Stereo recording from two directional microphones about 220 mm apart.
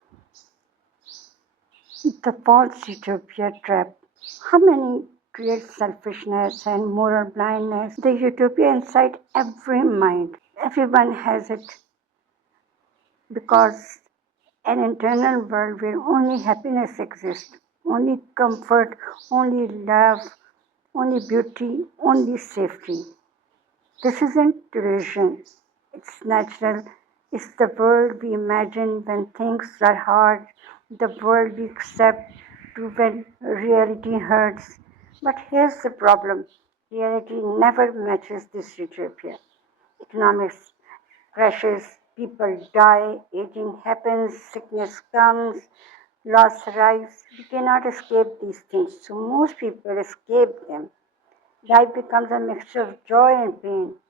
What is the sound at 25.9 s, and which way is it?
A woman's voice, 40° right (ahead or behind).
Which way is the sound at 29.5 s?
5° right (ahead or behind).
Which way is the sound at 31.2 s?
20° right (ahead or behind).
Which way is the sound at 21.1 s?
40° right (ahead or behind).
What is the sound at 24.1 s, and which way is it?
A woman's voice, 35° right (ahead or behind).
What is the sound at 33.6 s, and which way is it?
A woman's voice, 40° right (ahead or behind).